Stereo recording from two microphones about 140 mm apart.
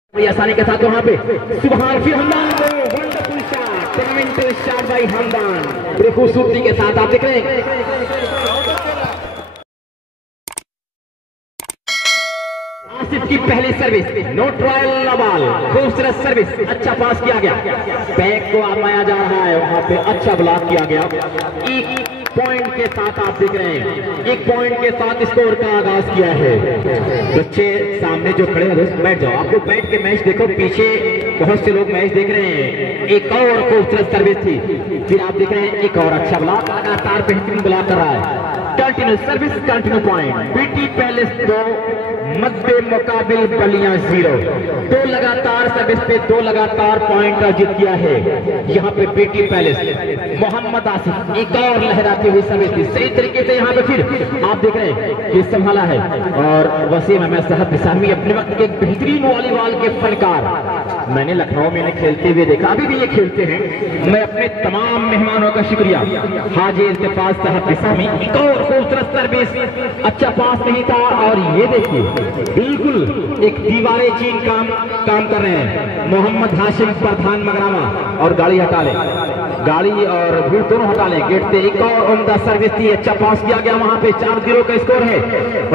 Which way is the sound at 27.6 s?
40° left (ahead or behind).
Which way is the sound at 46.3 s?
30° left (ahead or behind).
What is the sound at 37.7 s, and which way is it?
Speech, 40° left (ahead or behind).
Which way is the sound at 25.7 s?
35° left (ahead or behind).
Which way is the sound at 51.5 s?
40° left (ahead or behind).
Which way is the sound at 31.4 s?
35° left (ahead or behind).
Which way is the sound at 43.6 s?
35° left (ahead or behind).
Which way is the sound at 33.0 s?
40° left (ahead or behind).